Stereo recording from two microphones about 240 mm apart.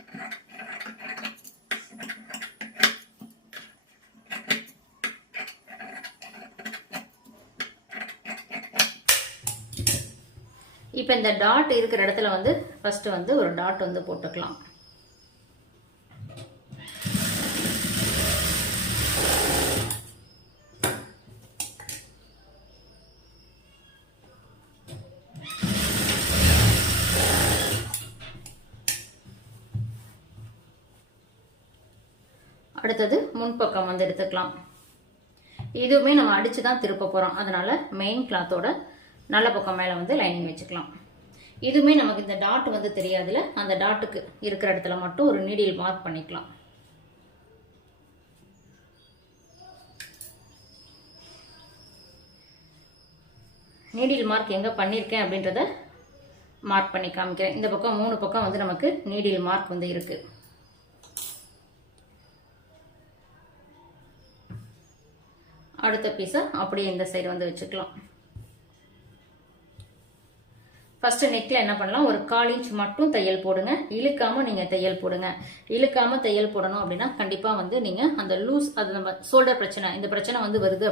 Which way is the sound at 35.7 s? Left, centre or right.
Centre.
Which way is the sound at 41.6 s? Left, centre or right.
Right.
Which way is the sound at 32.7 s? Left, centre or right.
Centre.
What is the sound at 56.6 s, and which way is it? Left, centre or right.
A woman's voice, centre.